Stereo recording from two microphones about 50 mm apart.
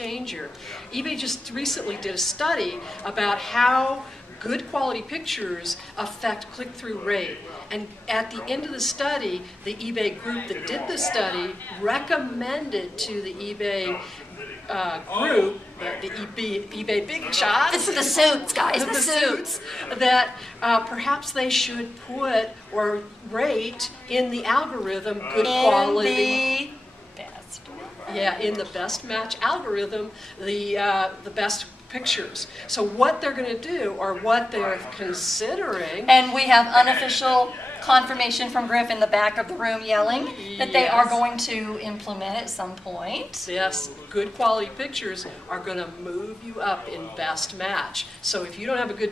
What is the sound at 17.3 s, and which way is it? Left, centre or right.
A woman's voice, centre.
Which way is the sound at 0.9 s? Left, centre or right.
Centre.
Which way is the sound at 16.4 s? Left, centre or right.
Centre.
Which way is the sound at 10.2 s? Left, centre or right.
Left.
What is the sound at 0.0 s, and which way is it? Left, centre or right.
Music, centre.